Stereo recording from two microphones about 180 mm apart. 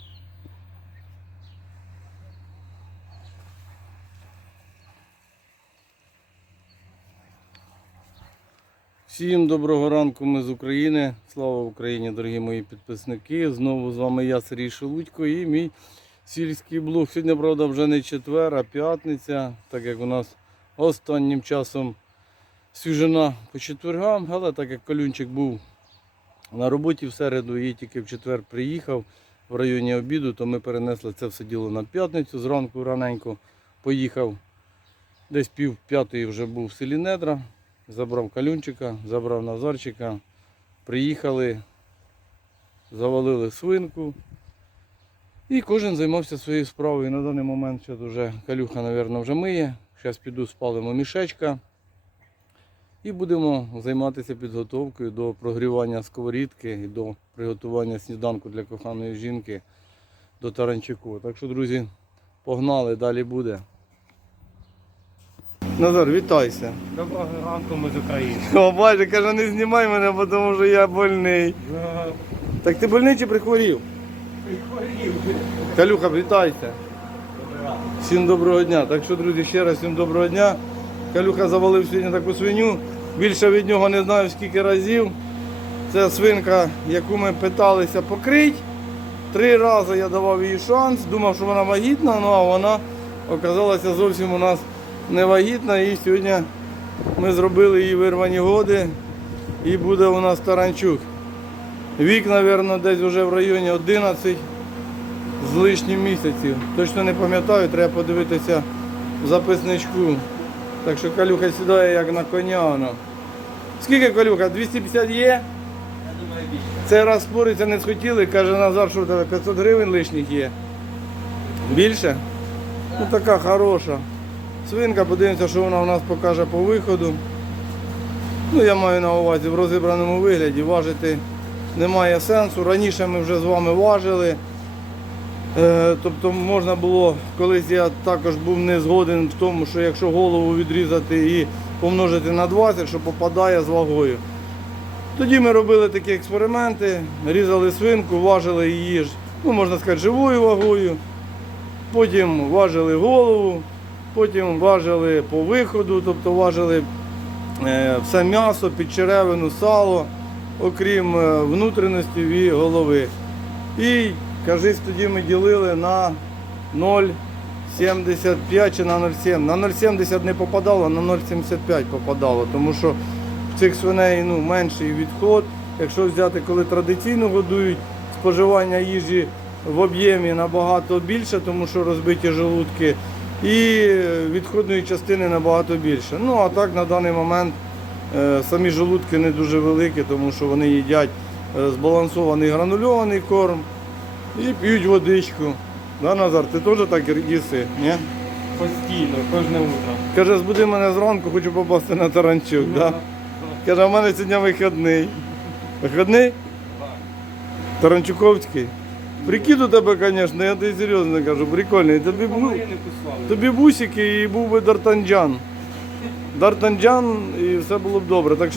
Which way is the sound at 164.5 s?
15° right (ahead or behind).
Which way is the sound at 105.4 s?
Centre (ahead or behind).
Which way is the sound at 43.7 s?
5° left (ahead or behind).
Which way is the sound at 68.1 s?
Centre (ahead or behind).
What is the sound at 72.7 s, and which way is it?
Speech, 15° right (ahead or behind).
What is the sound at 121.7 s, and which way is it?
Speech, 5° right (ahead or behind).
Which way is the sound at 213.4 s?
Centre (ahead or behind).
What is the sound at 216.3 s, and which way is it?
Speech, 5° left (ahead or behind).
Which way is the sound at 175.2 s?
10° left (ahead or behind).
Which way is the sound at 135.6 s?
5° left (ahead or behind).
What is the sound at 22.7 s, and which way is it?
Speech, centre (ahead or behind).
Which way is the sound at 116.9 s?
5° right (ahead or behind).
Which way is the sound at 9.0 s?
Centre (ahead or behind).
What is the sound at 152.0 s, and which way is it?
Speech, 5° right (ahead or behind).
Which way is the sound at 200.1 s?
5° right (ahead or behind).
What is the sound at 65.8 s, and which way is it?
Speech, 10° left (ahead or behind).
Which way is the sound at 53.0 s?
Centre (ahead or behind).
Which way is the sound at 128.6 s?
Centre (ahead or behind).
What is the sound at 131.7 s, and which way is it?
Speech, centre (ahead or behind).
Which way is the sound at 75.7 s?
Centre (ahead or behind).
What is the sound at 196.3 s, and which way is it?
Speech, 15° left (ahead or behind).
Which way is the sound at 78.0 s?
Centre (ahead or behind).